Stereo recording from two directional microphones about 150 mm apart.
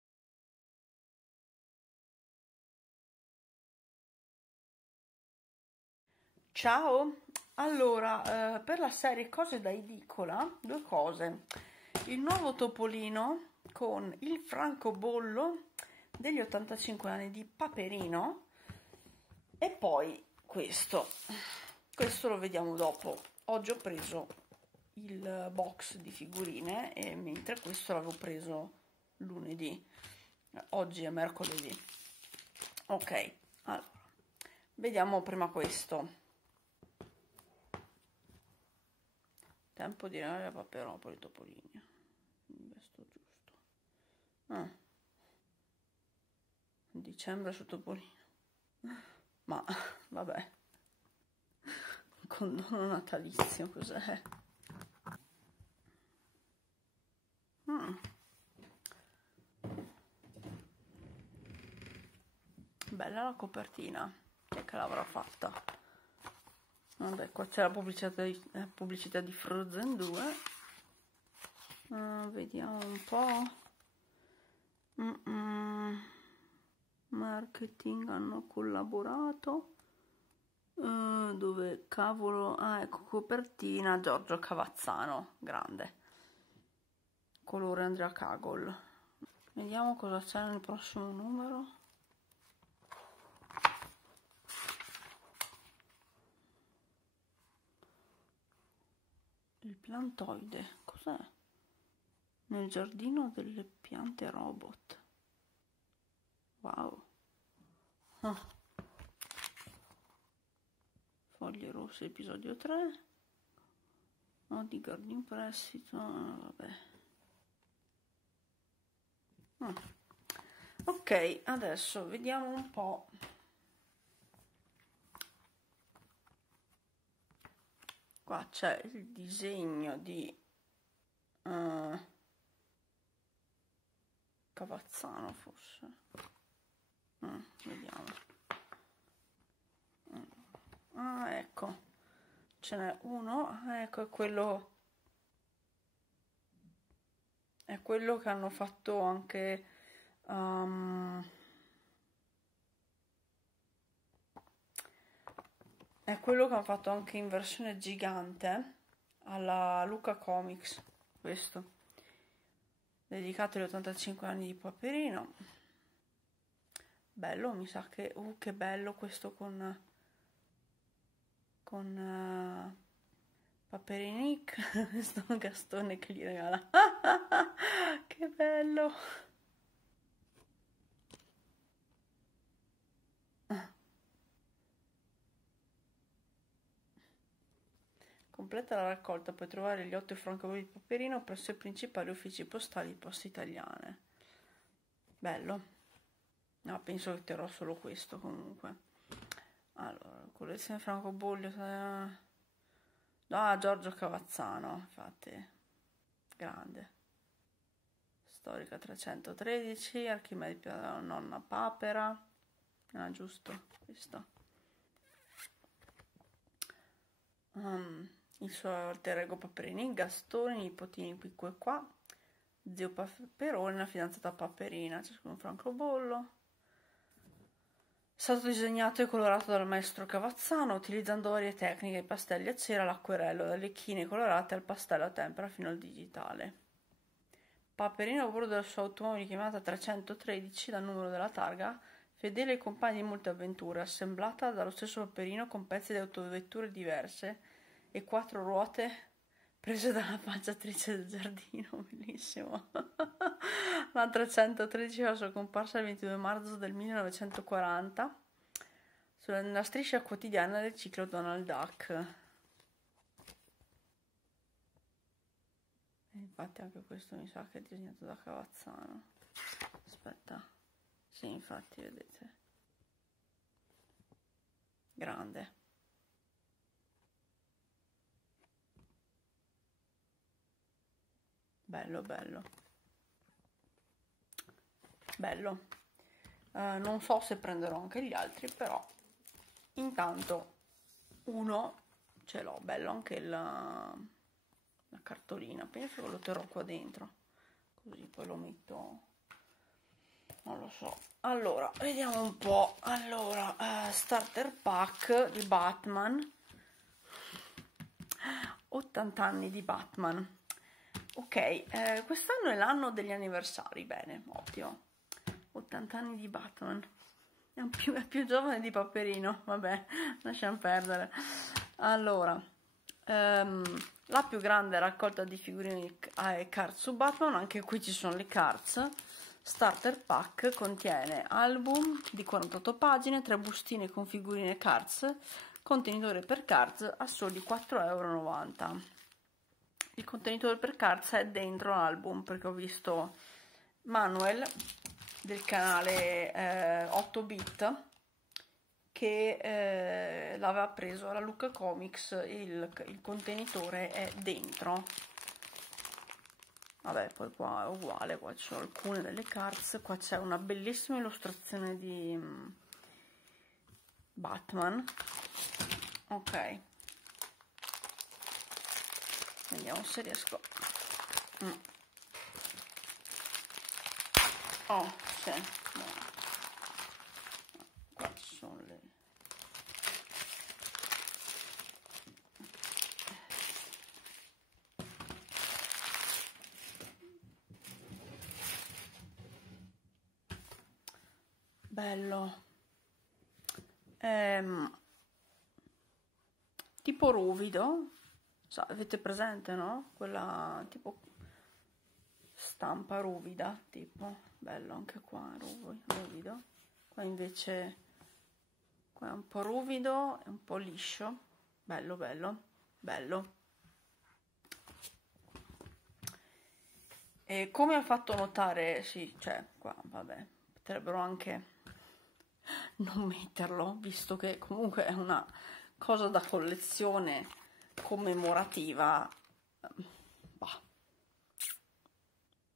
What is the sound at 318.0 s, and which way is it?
Speech, centre (ahead or behind).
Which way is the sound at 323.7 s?
5° left (ahead or behind).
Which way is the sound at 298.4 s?
15° right (ahead or behind).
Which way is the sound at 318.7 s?
10° left (ahead or behind).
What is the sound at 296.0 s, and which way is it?
Speech, centre (ahead or behind).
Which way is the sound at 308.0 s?
5° right (ahead or behind).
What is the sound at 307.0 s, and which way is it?
Sniff, centre (ahead or behind).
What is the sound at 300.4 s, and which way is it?
Speech, 5° left (ahead or behind).